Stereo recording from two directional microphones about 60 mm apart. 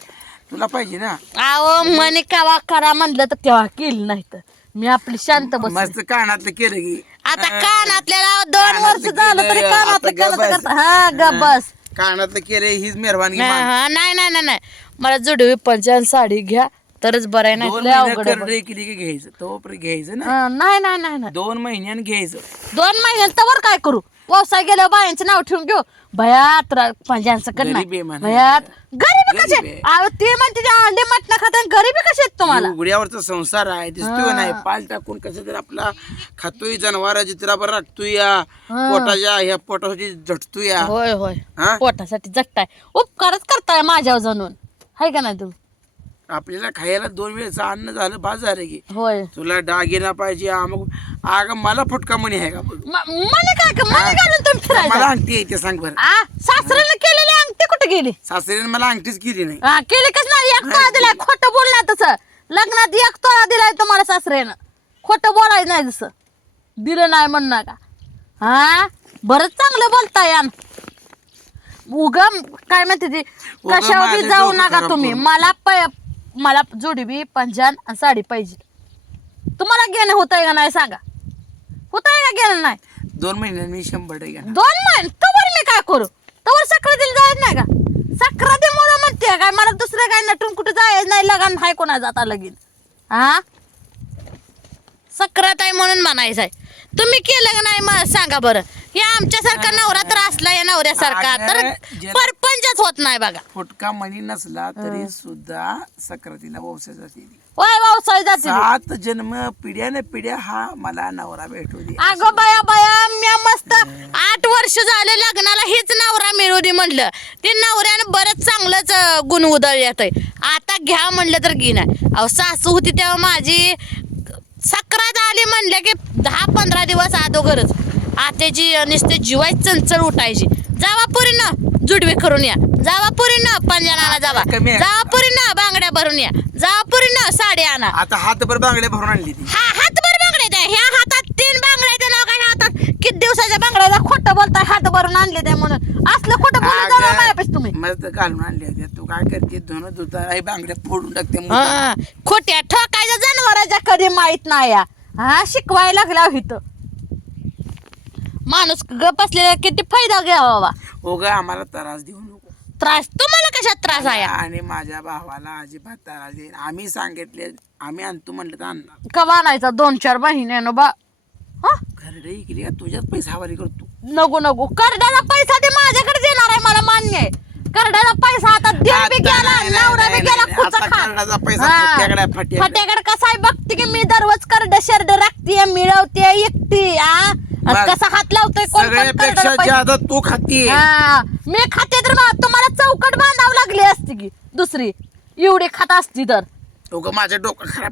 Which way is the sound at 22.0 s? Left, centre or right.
Right.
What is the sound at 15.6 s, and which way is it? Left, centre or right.
Speech, left.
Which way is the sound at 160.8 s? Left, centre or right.
Right.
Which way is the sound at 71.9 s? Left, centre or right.
Right.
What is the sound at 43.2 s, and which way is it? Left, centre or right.
A woman's voice, centre.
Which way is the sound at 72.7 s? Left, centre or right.
Right.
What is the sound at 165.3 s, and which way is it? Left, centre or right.
Speech, right.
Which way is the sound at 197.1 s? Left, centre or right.
Right.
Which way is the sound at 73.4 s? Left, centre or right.
Right.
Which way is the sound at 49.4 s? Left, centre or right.
Right.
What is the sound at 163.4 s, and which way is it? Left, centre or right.
A woman's voice, centre.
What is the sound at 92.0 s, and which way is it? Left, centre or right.
Speech, centre.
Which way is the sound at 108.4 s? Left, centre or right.
Right.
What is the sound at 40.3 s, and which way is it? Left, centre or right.
Speech, right.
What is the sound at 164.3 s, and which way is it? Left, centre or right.
Speech, right.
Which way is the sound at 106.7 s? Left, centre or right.
Right.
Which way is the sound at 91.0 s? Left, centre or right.
Centre.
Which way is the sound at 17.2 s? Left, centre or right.
Centre.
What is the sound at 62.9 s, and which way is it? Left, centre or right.
Speech, right.